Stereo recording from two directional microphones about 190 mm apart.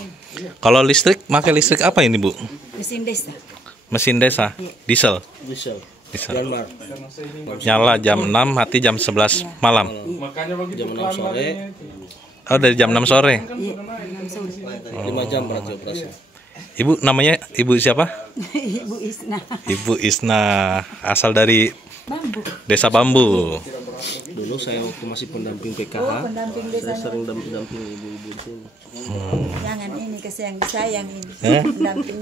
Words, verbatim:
Iya. Kalau listrik, pakai listrik apa ini, Bu? Mesin desa. Mesin desa, iya. Diesel. Diesel. Diesel. Nyala jam enam, mati jam sebelas iya. malam. Iya. Jam enam sore. Oh, dari jam enam sore. Iya, enam sore. lima jam berarti operasi. Ibu namanya Ibu siapa? Ibu Isna. Ibu Isna, asal dari Bambu. Desa Bambu. Dulu saya waktu masih pendamping P K H, oh, pendamping saya sering damping ibu-ibu di sini. Hmm. Jangan ini, kesayang disayang ini. Eh? Pendamping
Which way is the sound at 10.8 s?
60° left (ahead or behind).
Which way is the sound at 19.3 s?
20° left (ahead or behind).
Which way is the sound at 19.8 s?
Centre (ahead or behind).